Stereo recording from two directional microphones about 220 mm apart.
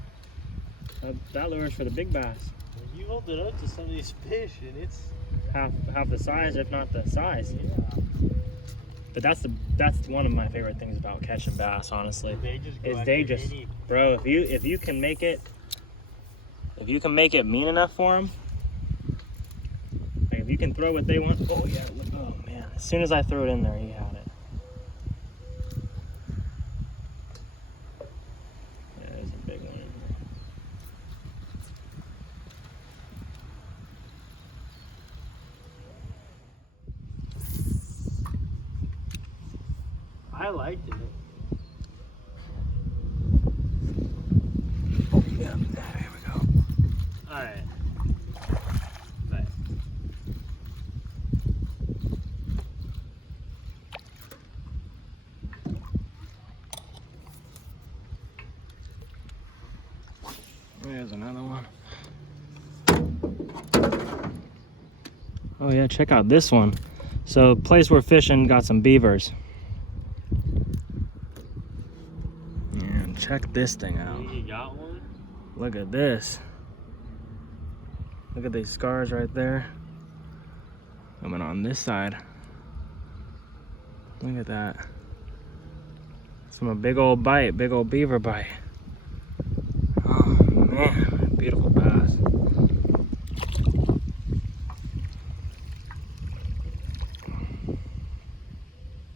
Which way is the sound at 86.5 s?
10° right (ahead or behind).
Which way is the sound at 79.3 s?
10° right (ahead or behind).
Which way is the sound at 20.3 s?
35° left (ahead or behind).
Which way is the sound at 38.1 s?
25° right (ahead or behind).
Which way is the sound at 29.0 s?
35° left (ahead or behind).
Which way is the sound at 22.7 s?
35° left (ahead or behind).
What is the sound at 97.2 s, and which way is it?
Mechanisms, 35° left (ahead or behind).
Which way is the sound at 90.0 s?
10° right (ahead or behind).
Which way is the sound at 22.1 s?
35° left (ahead or behind).